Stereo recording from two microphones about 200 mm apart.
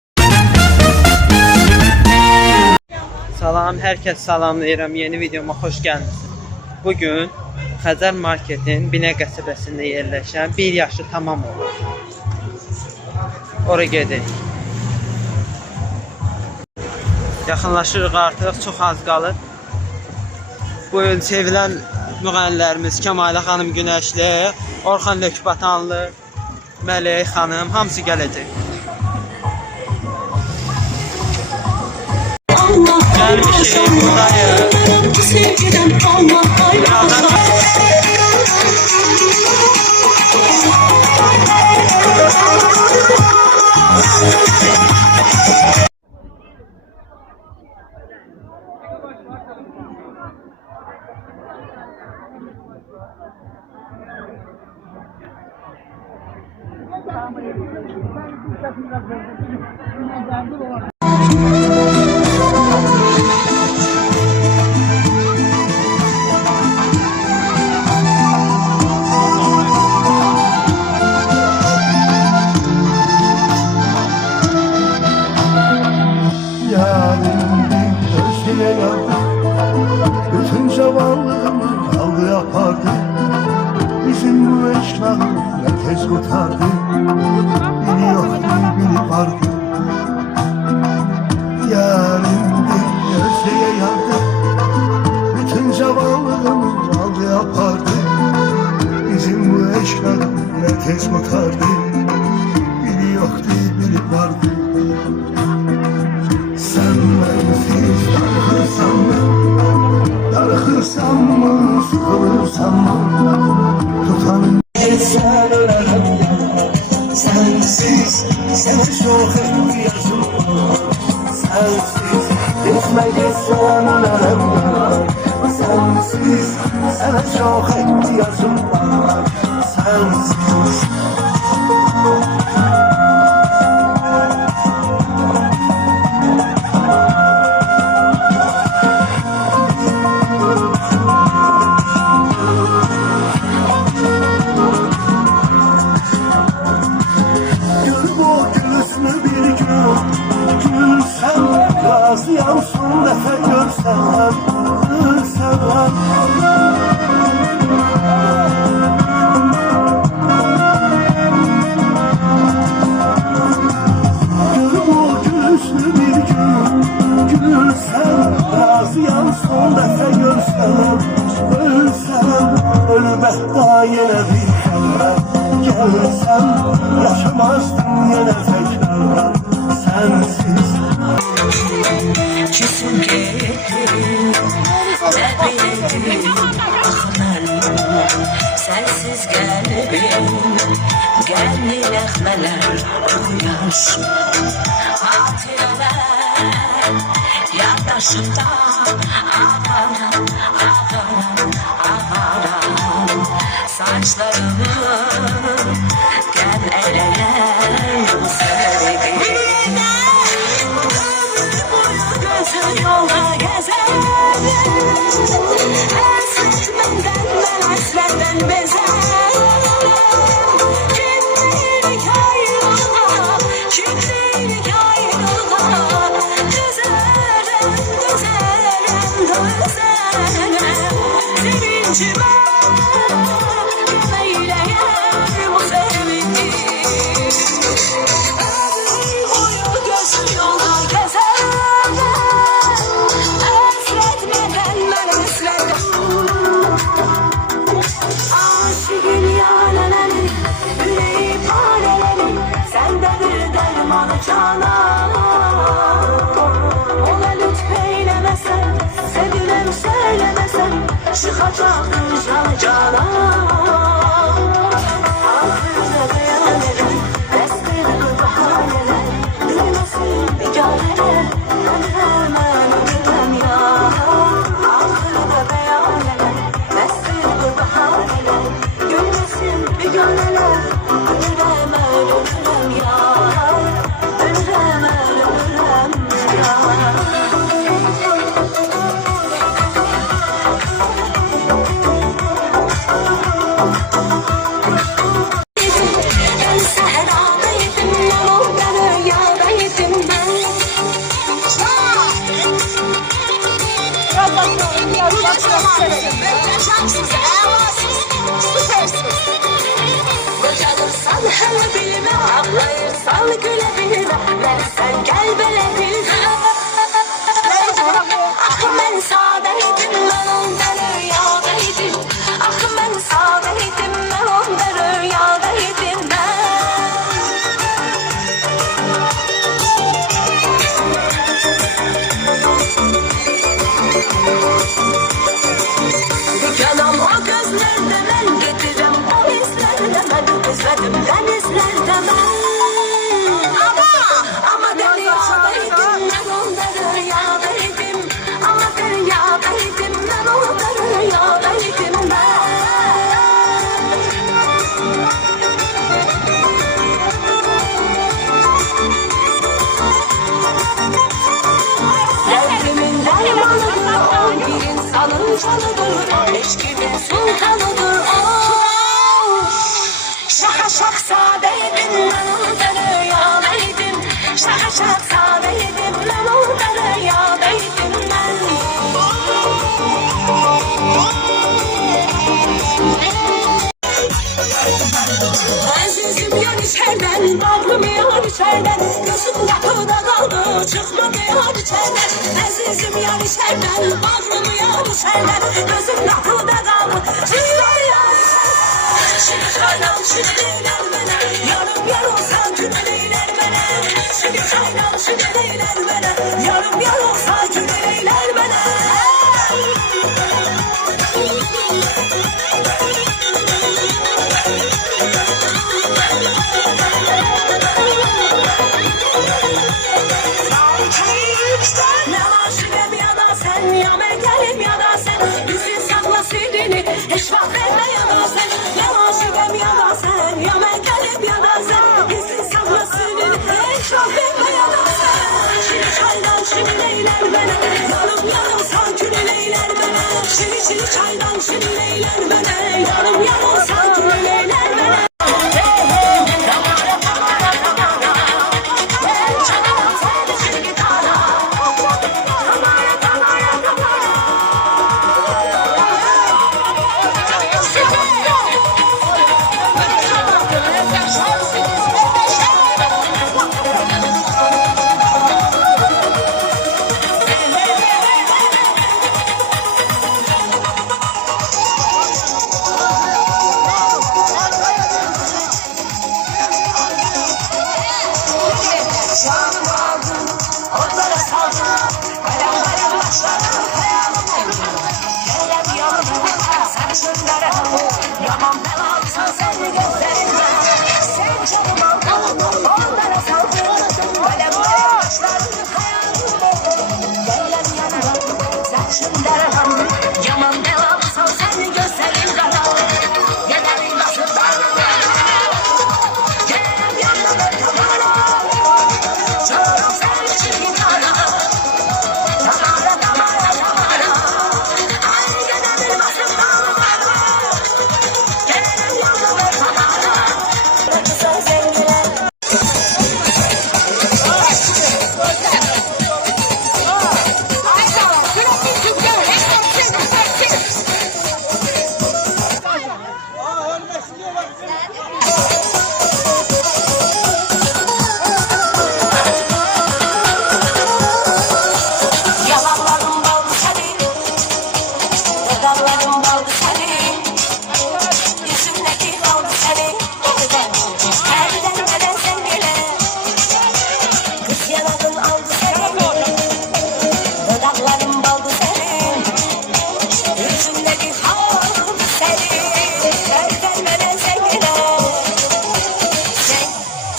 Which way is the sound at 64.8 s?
60° right (ahead or behind).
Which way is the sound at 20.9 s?
10° left (ahead or behind).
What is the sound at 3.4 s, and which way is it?
Speech, centre (ahead or behind).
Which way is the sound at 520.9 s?
65° right (ahead or behind).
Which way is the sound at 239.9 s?
25° left (ahead or behind).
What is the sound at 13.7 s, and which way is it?
Speech, centre (ahead or behind).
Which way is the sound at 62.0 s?
Centre (ahead or behind).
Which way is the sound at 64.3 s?
40° right (ahead or behind).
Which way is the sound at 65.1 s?
40° right (ahead or behind).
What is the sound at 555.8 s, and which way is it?
Music, 35° left (ahead or behind).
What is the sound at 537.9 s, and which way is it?
Music, 15° left (ahead or behind).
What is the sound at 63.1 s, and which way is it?
Music, 40° right (ahead or behind).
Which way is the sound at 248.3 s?
70° left (ahead or behind).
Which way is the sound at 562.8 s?
45° left (ahead or behind).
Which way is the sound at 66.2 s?
60° right (ahead or behind).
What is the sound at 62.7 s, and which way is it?
Music, 15° right (ahead or behind).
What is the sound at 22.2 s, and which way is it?
A man's voice, 30° left (ahead or behind).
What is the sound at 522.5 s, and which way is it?
Music, 55° left (ahead or behind).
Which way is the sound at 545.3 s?
35° left (ahead or behind).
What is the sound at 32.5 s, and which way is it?
Music, 65° left (ahead or behind).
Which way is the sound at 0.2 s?
Centre (ahead or behind).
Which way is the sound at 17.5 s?
5° left (ahead or behind).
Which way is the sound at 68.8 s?
15° right (ahead or behind).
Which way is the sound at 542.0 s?
30° left (ahead or behind).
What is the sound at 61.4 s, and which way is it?
Music, 25° right (ahead or behind).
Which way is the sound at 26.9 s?
10° left (ahead or behind).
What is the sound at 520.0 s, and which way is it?
Music, 65° left (ahead or behind).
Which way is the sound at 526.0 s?
50° left (ahead or behind).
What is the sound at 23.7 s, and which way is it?
A man's voice, 30° left (ahead or behind).